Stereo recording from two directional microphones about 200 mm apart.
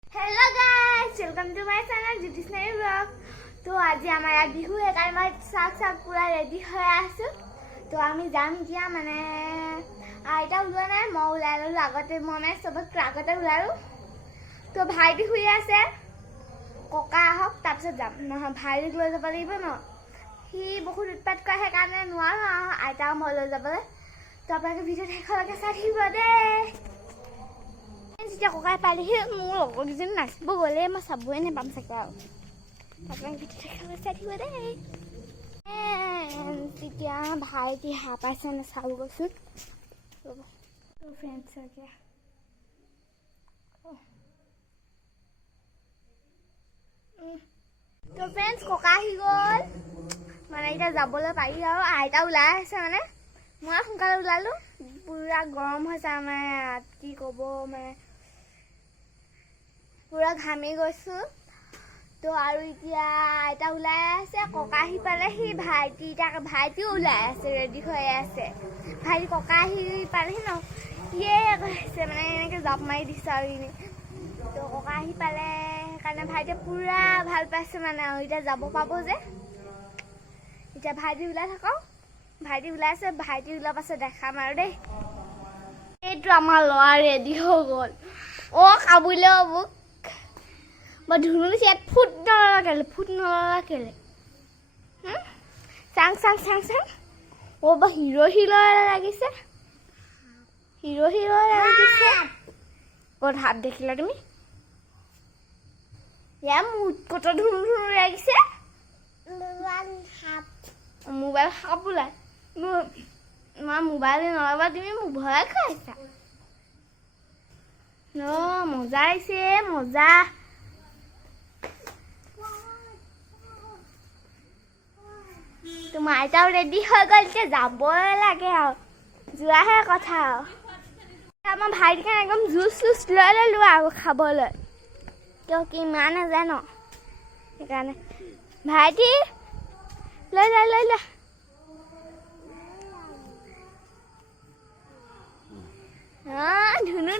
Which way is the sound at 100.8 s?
5° left (ahead or behind).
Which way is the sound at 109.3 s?
20° left (ahead or behind).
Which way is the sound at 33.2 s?
5° left (ahead or behind).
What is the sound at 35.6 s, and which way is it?
Speech, 20° left (ahead or behind).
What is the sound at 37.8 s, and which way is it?
A child's voice, 30° left (ahead or behind).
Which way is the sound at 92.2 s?
10° left (ahead or behind).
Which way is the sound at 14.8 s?
15° left (ahead or behind).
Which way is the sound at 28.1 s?
15° left (ahead or behind).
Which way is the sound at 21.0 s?
10° left (ahead or behind).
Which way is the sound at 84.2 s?
10° left (ahead or behind).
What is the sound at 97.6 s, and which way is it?
A woman's voice, 25° left (ahead or behind).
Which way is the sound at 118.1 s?
5° right (ahead or behind).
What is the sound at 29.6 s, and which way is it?
Speech, 10° left (ahead or behind).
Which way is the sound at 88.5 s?
15° left (ahead or behind).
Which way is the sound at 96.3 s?
30° left (ahead or behind).